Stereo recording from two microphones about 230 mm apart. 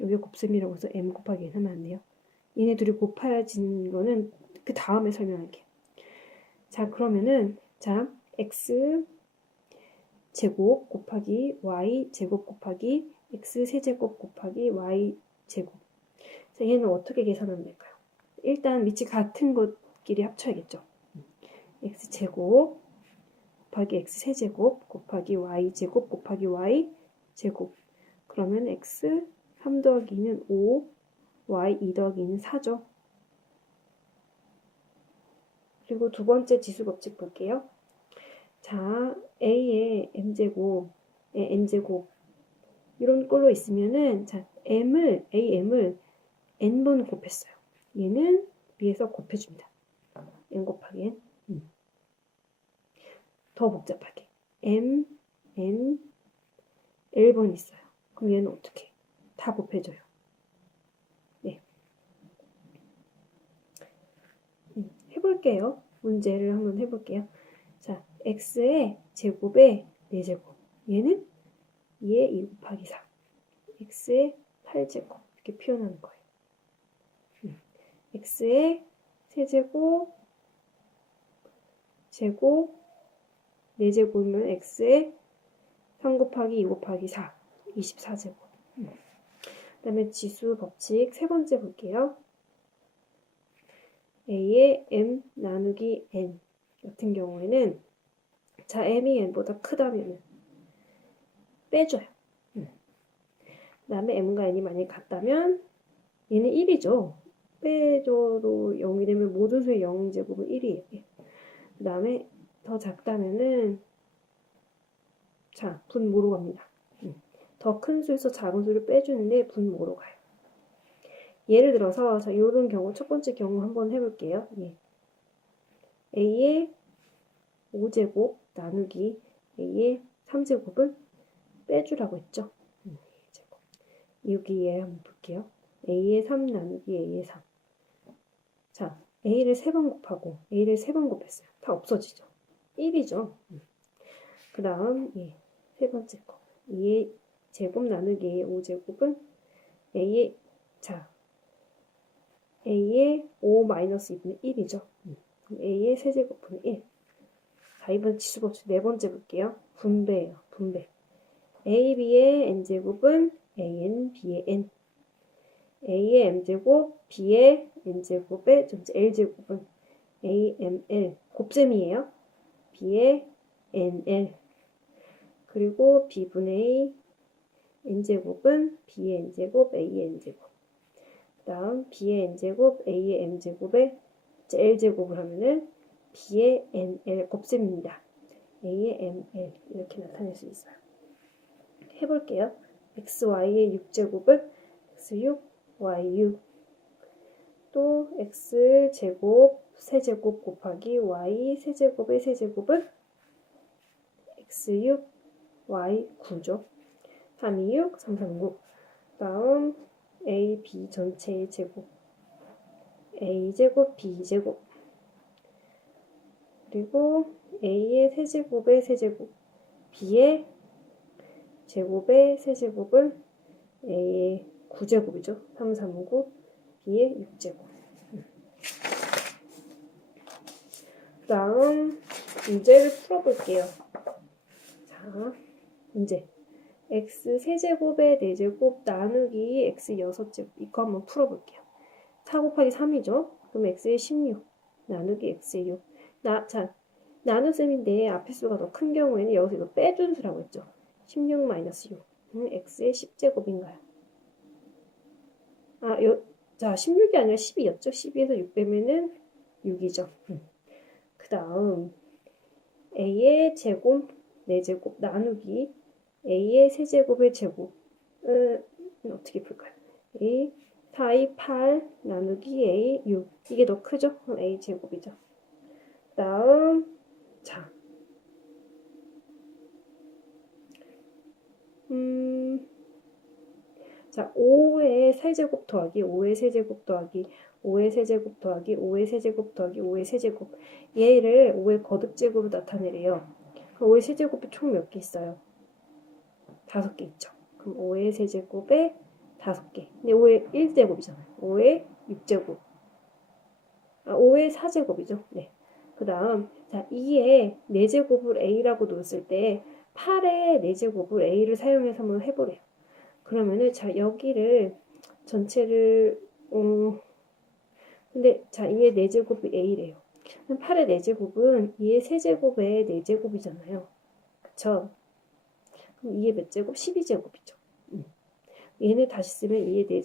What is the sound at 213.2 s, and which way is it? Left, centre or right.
Speech, left.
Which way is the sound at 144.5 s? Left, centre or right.
Left.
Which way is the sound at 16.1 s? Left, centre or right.
Left.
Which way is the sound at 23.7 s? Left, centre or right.
Left.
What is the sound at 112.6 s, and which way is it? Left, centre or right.
Speech, left.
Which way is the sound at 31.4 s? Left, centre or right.
Left.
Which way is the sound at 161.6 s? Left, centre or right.
Left.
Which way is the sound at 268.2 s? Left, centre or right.
Left.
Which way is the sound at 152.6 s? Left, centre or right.
Left.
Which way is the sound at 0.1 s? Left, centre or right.
Left.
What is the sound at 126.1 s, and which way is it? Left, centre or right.
Speech, left.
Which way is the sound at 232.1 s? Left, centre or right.
Left.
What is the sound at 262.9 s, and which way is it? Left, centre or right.
A woman's voice, left.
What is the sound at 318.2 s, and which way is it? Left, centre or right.
A woman's voice, left.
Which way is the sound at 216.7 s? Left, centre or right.
Left.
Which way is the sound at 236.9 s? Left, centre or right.
Left.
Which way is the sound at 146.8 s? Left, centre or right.
Left.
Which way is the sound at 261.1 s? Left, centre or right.
Left.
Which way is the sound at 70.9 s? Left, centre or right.
Left.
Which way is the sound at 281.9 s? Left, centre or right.
Left.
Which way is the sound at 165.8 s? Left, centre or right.
Left.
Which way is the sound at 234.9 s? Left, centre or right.
Left.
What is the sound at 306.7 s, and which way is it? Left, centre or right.
A woman's voice, left.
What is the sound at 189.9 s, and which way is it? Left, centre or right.
A woman's voice, left.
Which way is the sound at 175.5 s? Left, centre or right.
Left.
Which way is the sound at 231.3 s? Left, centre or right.
Left.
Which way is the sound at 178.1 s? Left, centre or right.
Left.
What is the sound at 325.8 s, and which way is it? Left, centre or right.
A woman's voice, left.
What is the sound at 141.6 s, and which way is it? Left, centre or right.
A woman's voice, left.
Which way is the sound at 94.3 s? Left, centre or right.
Left.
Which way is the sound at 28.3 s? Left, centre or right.
Left.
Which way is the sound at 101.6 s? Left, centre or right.
Left.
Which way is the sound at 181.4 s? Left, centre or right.
Left.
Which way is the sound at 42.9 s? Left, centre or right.
Left.